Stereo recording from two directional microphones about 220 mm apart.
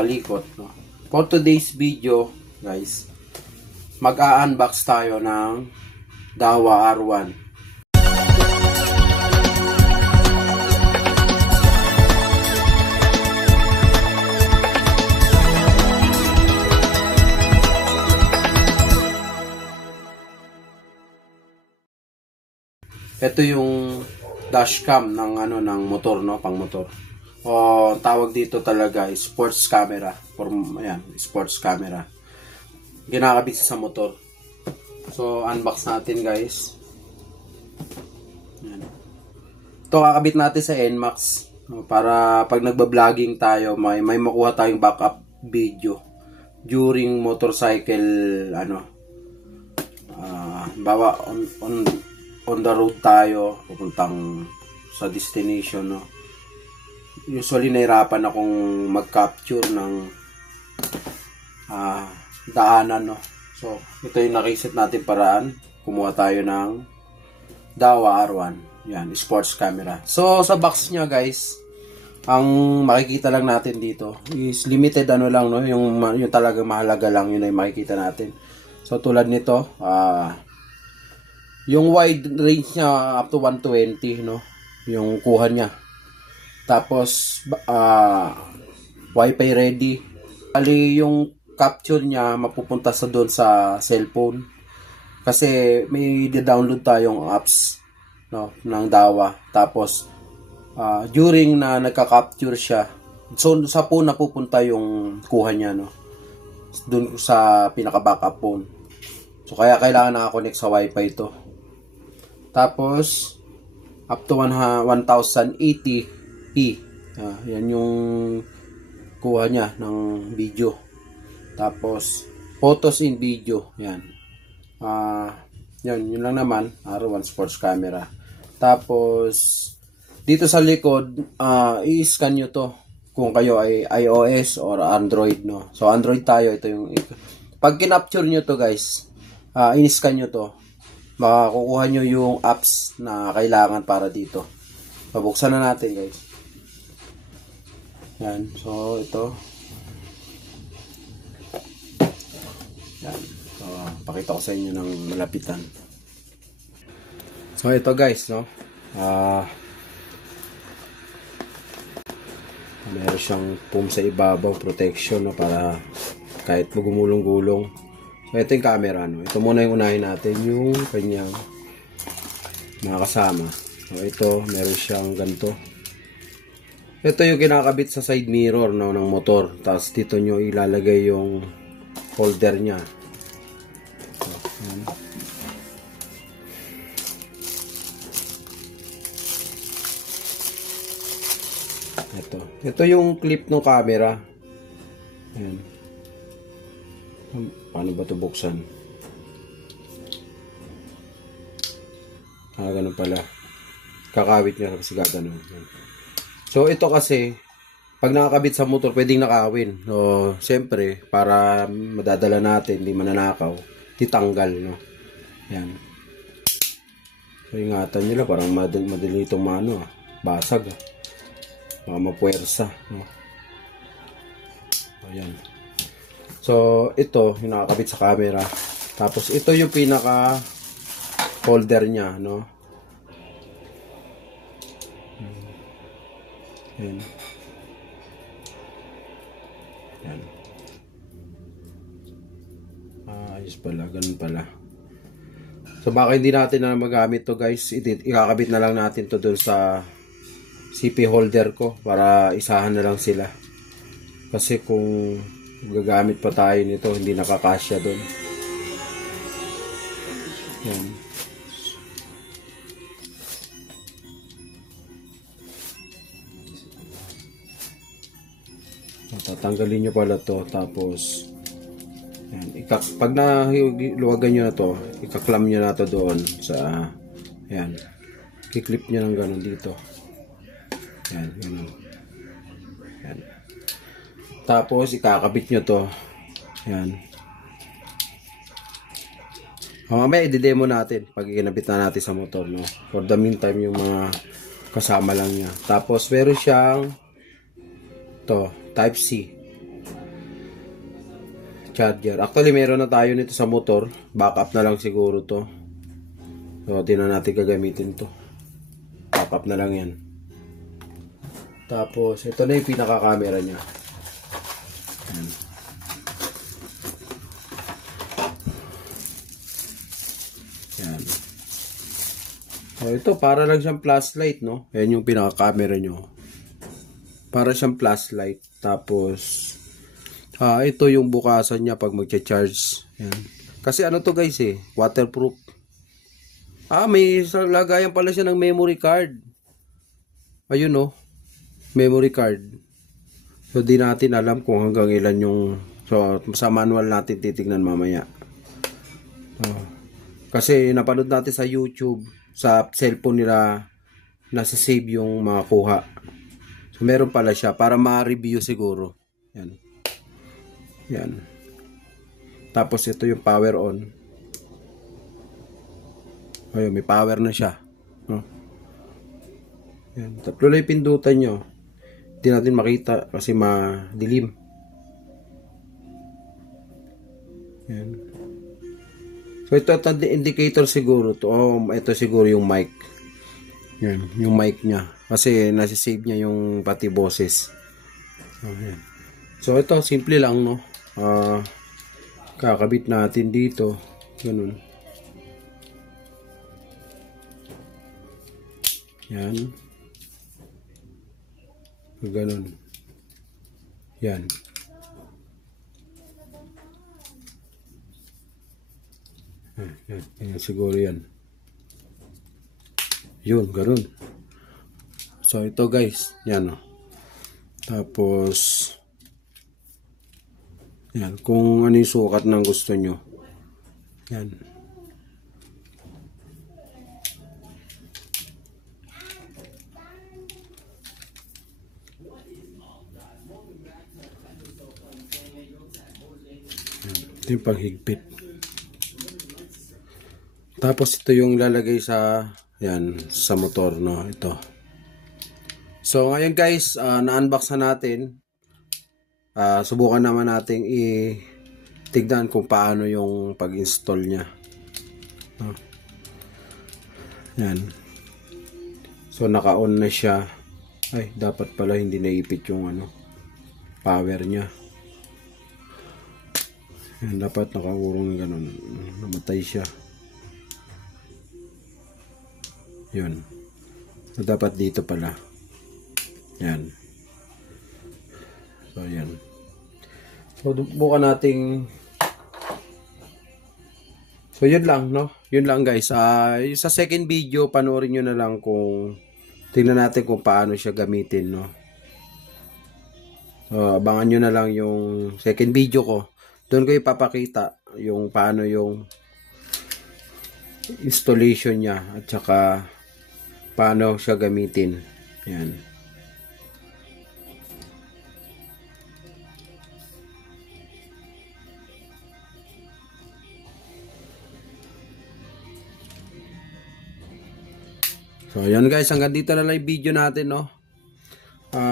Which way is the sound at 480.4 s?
45° left (ahead or behind).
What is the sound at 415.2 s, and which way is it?
Speech, 40° left (ahead or behind).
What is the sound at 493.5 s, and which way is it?
Speech, 50° left (ahead or behind).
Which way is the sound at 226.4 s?
50° left (ahead or behind).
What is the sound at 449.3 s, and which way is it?
Speech, 50° left (ahead or behind).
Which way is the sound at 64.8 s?
10° right (ahead or behind).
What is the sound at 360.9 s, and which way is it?
Speech, 50° left (ahead or behind).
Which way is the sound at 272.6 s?
50° left (ahead or behind).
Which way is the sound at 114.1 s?
10° right (ahead or behind).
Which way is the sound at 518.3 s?
55° left (ahead or behind).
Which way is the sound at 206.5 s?
45° left (ahead or behind).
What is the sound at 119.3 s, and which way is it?
Speech, 15° right (ahead or behind).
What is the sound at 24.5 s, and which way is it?
Speech, 10° right (ahead or behind).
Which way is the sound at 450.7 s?
50° left (ahead or behind).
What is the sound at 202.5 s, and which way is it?
Speech, 45° left (ahead or behind).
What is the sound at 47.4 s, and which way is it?
Speech, 10° right (ahead or behind).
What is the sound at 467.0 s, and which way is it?
Speech, 50° left (ahead or behind).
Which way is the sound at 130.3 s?
15° right (ahead or behind).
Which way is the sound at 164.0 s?
45° left (ahead or behind).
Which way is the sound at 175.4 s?
45° left (ahead or behind).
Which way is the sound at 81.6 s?
20° right (ahead or behind).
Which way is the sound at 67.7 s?
10° right (ahead or behind).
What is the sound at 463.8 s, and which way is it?
Speech, 50° left (ahead or behind).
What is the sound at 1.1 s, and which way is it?
Speech, 10° right (ahead or behind).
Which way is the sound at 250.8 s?
50° left (ahead or behind).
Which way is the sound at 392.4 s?
50° left (ahead or behind).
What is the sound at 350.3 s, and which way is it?
Speech, 50° left (ahead or behind).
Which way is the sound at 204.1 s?
50° left (ahead or behind).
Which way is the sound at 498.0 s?
50° left (ahead or behind).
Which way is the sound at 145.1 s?
15° right (ahead or behind).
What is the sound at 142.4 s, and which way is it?
Speech, 15° right (ahead or behind).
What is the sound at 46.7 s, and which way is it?
Speech, 10° right (ahead or behind).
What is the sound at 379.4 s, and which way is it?
Speech, 50° left (ahead or behind).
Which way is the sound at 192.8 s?
45° left (ahead or behind).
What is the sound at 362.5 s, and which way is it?
Speech, 50° left (ahead or behind).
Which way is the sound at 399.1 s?
50° left (ahead or behind).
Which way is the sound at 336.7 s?
50° left (ahead or behind).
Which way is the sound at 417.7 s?
50° left (ahead or behind).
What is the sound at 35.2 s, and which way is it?
Speech, 5° right (ahead or behind).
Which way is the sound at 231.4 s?
50° left (ahead or behind).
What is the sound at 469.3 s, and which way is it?
Speech, 50° left (ahead or behind).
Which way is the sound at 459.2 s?
50° left (ahead or behind).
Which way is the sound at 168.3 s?
45° left (ahead or behind).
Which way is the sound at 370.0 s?
45° left (ahead or behind).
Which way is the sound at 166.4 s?
50° left (ahead or behind).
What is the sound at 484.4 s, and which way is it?
Speech, 45° left (ahead or behind).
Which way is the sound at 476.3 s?
50° left (ahead or behind).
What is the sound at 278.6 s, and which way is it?
Speech, 50° left (ahead or behind).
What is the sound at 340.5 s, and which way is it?
Speech, 50° left (ahead or behind).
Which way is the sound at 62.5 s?
10° right (ahead or behind).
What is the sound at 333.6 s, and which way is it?
Speech, 50° left (ahead or behind).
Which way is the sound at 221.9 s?
45° left (ahead or behind).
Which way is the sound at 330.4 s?
45° left (ahead or behind).